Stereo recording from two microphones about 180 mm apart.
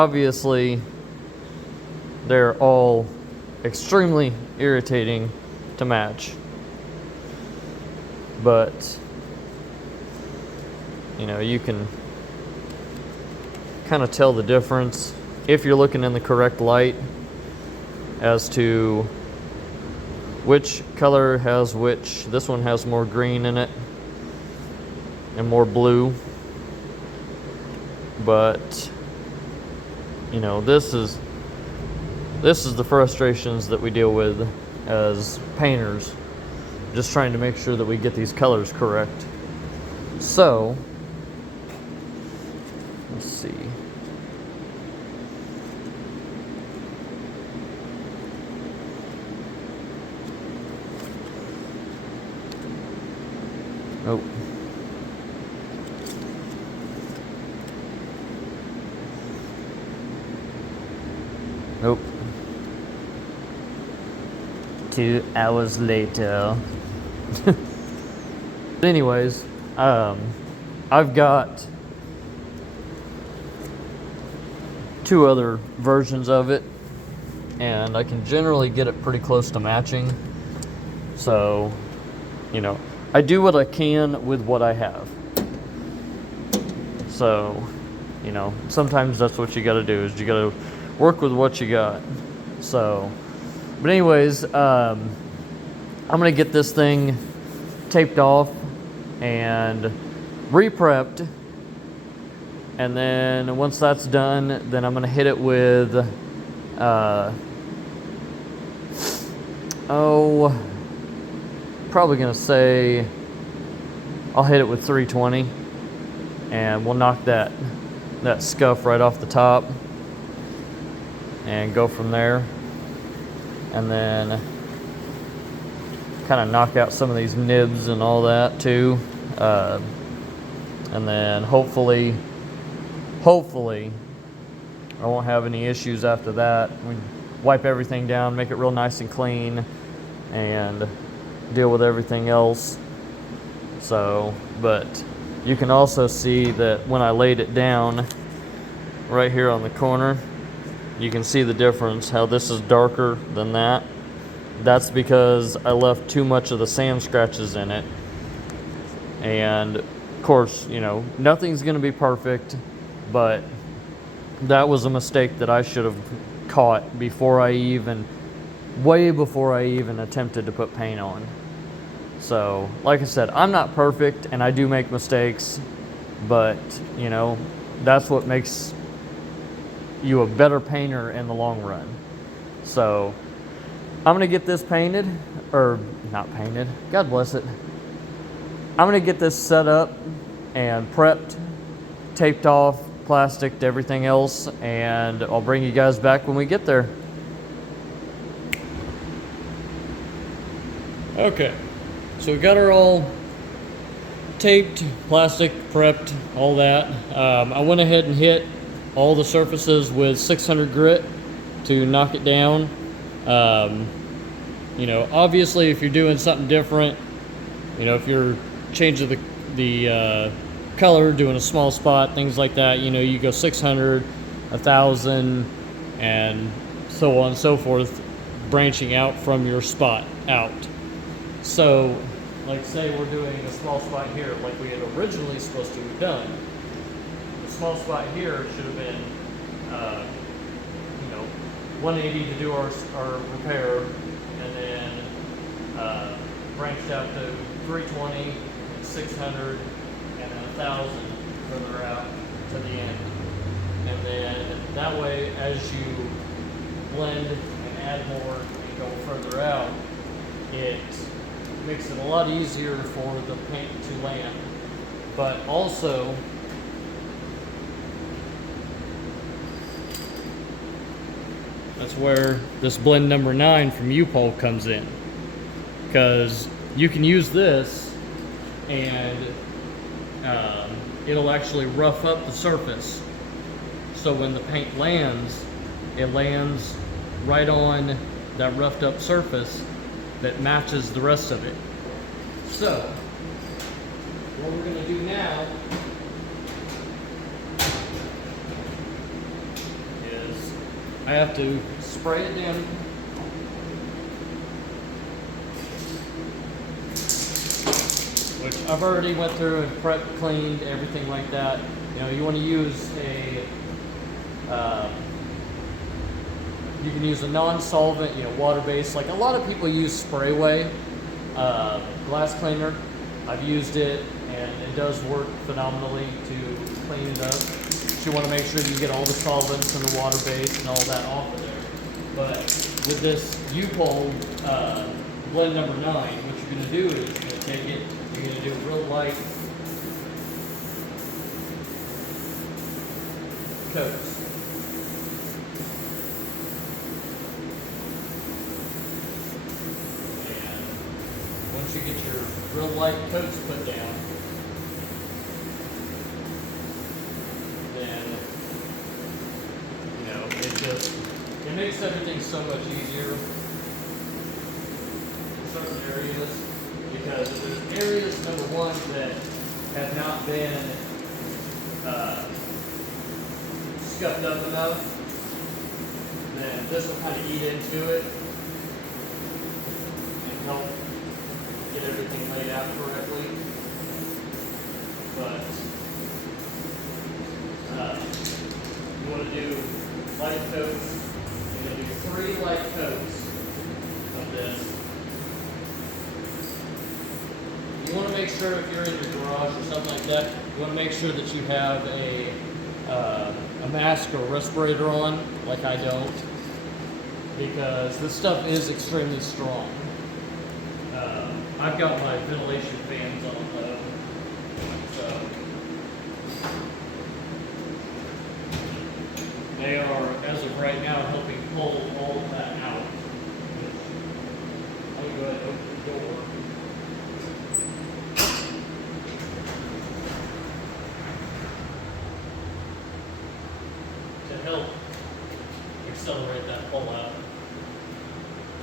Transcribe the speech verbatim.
Obviously, they're all extremely irritating to match. But, you know, you can kind of tell the difference if you're looking in the correct light as to which color has which. This one has more green in it and more blue, but you know, this is this is the frustrations that we deal with as painters, just trying to make sure that we get these colors correct. So let's see. Oh. Nope. Two hours later. Anyways, um, I've got two other versions of it, and I can generally get it pretty close to matching. So, you know, I do what I can with what I have. So, you know, sometimes that's what you gotta do, is you gotta work with what you got. So, but anyways, um, I'm gonna get this thing taped off and re-prepped, and then once that's done, then I'm gonna hit it with, uh, oh, probably gonna say I'll hit it with three twenty, and we'll knock that that scuff right off the top and go from there, and then kind of knock out some of these nibs and all that too, uh, and then hopefully hopefully I won't have any issues after that. We wipe everything down, make it real nice and clean, and deal with everything else. So, but you can also see that when I laid it down right here on the corner, you can see the difference, how this is darker than that. That's because I left too much of the sand scratches in it. And of course, you know, nothing's gonna be perfect, but that was a mistake that I should have caught before I even, way before I even attempted to put paint on. So, like I said, I'm not perfect and I do make mistakes, but, you know, that's what makes you a better painter in the long run. So, I'm gonna get this painted, or not painted, God bless it. I'm gonna get this set up and prepped, taped off, plasticed, everything else, and I'll bring you guys back when we get there. Okay. So we got her all taped, plastic, prepped, all that. Um, I went ahead and hit all the surfaces with six hundred grit to knock it down. Um, you know, obviously if you're doing something different, you know, if you're changing the, the uh, color, doing a small spot, things like that, you know, you go six hundred, one thousand, and so on and so forth, branching out from your spot out. So, like say we're doing a small spot here like we had originally supposed to have done. The small spot here should have been, uh, you know, one eighty to do our, our repair, and then uh, branched out to three twenty, six hundred, and then one thousand further out to the end. And then that way, as you blend and add more and go further out, it makes it a lot easier for the paint to land. But also, that's where this blend number nine from U-POL comes in, because you can use this and um, it'll actually rough up the surface. So when the paint lands, it lands right on that roughed up surface that matches the rest of it. So what we're going to do now is I have to spray it in. Which I've already went through and prepped, cleaned, everything like that. You know, you want to use a, uh, you can use a non-solvent, you know, water-based. Like a lot of people use Sprayway uh, glass cleaner. I've used it and it does work phenomenally to clean it up. But you want to make sure you get all the solvents and the water base and all that off of there. But with this U-POL uh, blend number nine, what you're going to do is you're going to take it, you're going to do it real light coats. And once you get your real light coats put down, then, you know, it just, it makes everything so much easier in certain areas, because there's areas, number one, that have not been uh, scuffed up enough, then this will kind of eat into it and help get everything laid out correctly. But uh, you want to do light coats. You're going to do three light coats of this. You want to make sure, if you're in your garage or something like that, you want to make sure that you have a uh, a mask or a respirator on, like I don't, because this stuff is extremely strong. Uh, I've got my ventilation fans on though, so they are, as of right now, helping pull all of that out. I'll go ahead and open the door. To help accelerate that pull out.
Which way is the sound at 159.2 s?
5° left (ahead or behind).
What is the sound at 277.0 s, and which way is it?
Speech, 85° left.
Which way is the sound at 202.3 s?
60° right (ahead or behind).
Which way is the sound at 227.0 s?
25° right (ahead or behind).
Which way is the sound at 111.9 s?
15° right (ahead or behind).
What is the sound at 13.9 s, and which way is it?
Speech, 5° right (ahead or behind).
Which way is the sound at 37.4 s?
20° right (ahead or behind).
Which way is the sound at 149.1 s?
5° right (ahead or behind).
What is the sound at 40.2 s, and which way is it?
Speech, 10° right (ahead or behind).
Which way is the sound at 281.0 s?
90° left.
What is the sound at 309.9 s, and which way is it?
Speech, 15° right (ahead or behind).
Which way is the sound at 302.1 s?
15° right (ahead or behind).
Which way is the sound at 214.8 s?
40° right (ahead or behind).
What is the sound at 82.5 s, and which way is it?
Speech, 10° left (ahead or behind).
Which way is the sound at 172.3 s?
10° right (ahead or behind).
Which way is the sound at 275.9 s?
75° left (ahead or behind).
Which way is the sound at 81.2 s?
10° right (ahead or behind).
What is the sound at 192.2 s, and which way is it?
Speech, 5° left (ahead or behind).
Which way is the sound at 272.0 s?
90° left.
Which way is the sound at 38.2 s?
5° right (ahead or behind).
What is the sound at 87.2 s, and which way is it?
Speech, centre (ahead or behind).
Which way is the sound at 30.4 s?
5° right (ahead or behind).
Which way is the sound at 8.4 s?
10° right (ahead or behind).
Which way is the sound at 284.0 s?
90° left.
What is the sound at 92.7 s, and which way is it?
Speech, 5° right (ahead or behind).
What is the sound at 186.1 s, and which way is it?
Speech, 15° right (ahead or behind).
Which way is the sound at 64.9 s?
10° right (ahead or behind).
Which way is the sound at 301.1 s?
90° left.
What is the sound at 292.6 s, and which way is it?
Speech, 90° left.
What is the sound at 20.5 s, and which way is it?
Speech, 5° right (ahead or behind).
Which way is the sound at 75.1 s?
10° right (ahead or behind).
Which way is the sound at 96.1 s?
Centre (ahead or behind).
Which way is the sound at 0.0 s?
Centre (ahead or behind).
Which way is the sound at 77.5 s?
15° right (ahead or behind).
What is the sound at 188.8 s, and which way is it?
Speech, 15° left (ahead or behind).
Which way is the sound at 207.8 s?
30° right (ahead or behind).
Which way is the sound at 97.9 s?
10° right (ahead or behind).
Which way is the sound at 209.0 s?
40° right (ahead or behind).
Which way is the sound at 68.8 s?
10° right (ahead or behind).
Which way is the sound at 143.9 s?
10° left (ahead or behind).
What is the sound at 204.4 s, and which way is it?
A man's voice, 35° right (ahead or behind).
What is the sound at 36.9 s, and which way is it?
Speech, centre (ahead or behind).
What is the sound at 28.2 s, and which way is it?
Speech, centre (ahead or behind).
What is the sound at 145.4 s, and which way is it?
Speech, 15° right (ahead or behind).